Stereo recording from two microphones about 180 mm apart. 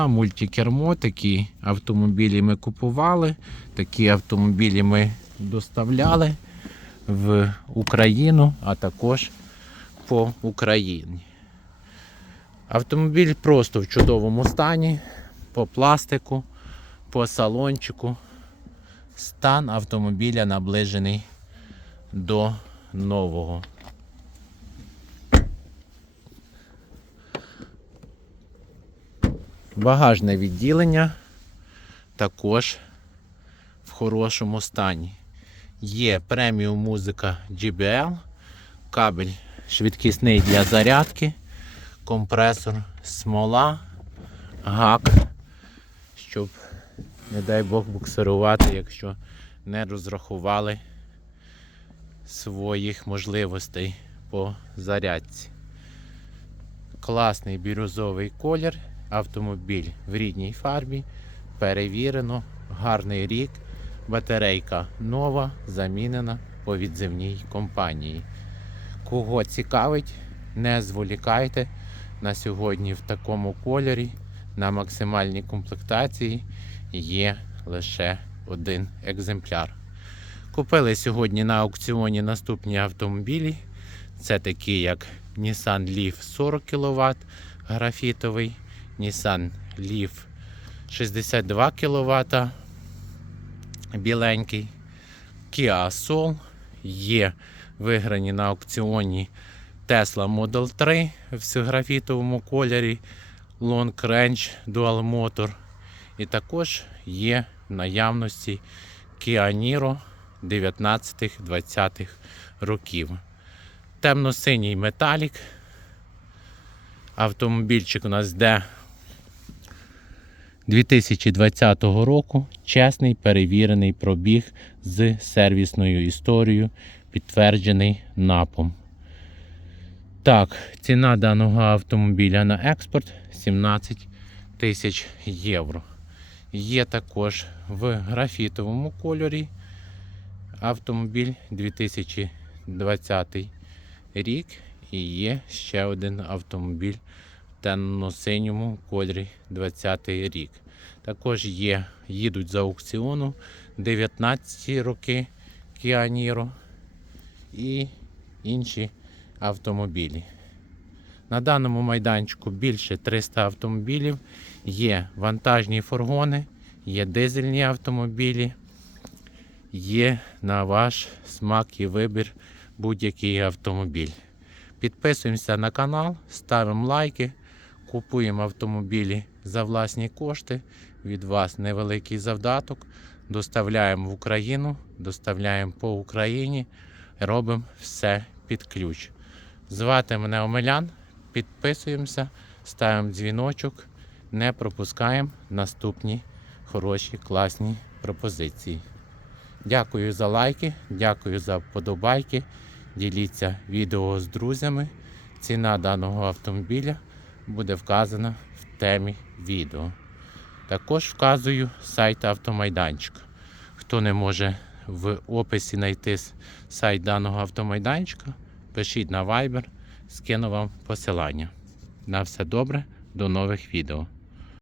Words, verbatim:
Мультикермо, такі автомобілі ми купували, такі автомобілі ми доставляли в Україну, а також по Україні. Автомобіль просто в чудовому стані, по пластику, по салончику. Стан автомобіля наближений до нового. Багажне відділення також в хорошому стані. Є преміум музика джей бі ел, кабель швидкісний для зарядки, компресор смола, гак, щоб, не дай Бог, буксирувати, якщо не розрахували своїх можливостей по зарядці. Класний бірюзовий колір, автомобіль в рідній фарбі, перевірено, гарний рік, батарейка нова, замінена по відзивній компанії. Кого цікавить, не зволікайте, на сьогодні в такому кольорі, на максимальній комплектації є лише один екземпляр. Купили сьогодні на аукціоні наступні автомобілі. Це такі як Nissan Leaf сорок кіловат графітовий, Nissan Leaf шістдесят два кіловата біленький, Kia Soul, є виграні на аукціоні Tesla Model три в графітовому кольорі, Long Range Dual Motor, і також є в наявності Kia Niro дев'ятнадцятих-двадцятих років. Темно-синій металік. Автомобільчик у нас йде дві тисячі двадцятого року. Чесний, перевірений пробіг з сервісною історією, підтверджений напом. Так, ціна даного автомобіля на експорт сімнадцять тисяч євро. Є також в графітовому кольорі автомобіль дві тисячі двадцятий рік, і є ще один автомобіль в темно-синьому кольорі двадцятий рік. Також є, їдуть з аукціону дев'ятнадцяті роки Kia Niro і інші автомобілі. На даному майданчику більше триста автомобілів, є вантажні фургони, є дизельні автомобілі, є на ваш смак і вибір будь-який автомобіль. Підписуємося на канал, ставимо лайки, купуємо автомобілі за власні кошти, від вас невеликий завдаток, доставляємо в Україну, доставляємо по Україні, робимо все під ключ. Звати мене Омелян, підписуємося, ставимо дзвіночок, не пропускаємо наступні хороші, класні пропозиції. Дякую за лайки, дякую за вподобайки, діліться відео з друзями. Ціна даного автомобіля буде вказана в темі відео. Також вказую сайт автомайданчика. Хто не може в описі знайти сайт даного автомайданчика, пишіть на Viber, скину вам посилання. На все добре, до нових відео.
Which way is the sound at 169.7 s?
10° right (ahead or behind).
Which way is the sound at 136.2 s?
5° right (ahead or behind).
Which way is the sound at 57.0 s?
5° right (ahead or behind).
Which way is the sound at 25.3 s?
90° left.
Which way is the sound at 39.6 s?
20° left (ahead or behind).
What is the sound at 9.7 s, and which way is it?
Speech, centre (ahead or behind).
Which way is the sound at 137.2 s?
5° right (ahead or behind).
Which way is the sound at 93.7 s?
Centre (ahead or behind).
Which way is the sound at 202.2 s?
15° right (ahead or behind).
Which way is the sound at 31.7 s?
5° left (ahead or behind).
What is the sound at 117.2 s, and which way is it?
Speech, 5° left (ahead or behind).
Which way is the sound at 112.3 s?
Centre (ahead or behind).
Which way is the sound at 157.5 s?
20° right (ahead or behind).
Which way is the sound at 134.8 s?
5° right (ahead or behind).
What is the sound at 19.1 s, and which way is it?
Speech, 10° right (ahead or behind).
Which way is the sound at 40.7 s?
Centre (ahead or behind).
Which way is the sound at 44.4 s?
5° left (ahead or behind).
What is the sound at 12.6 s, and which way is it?
Speech, 5° right (ahead or behind).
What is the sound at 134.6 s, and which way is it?
A man's voice, 10° left (ahead or behind).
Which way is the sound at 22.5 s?
5° right (ahead or behind).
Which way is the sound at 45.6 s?
5° left (ahead or behind).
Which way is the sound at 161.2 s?
15° right (ahead or behind).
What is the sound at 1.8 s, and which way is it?
Speech, 10° left (ahead or behind).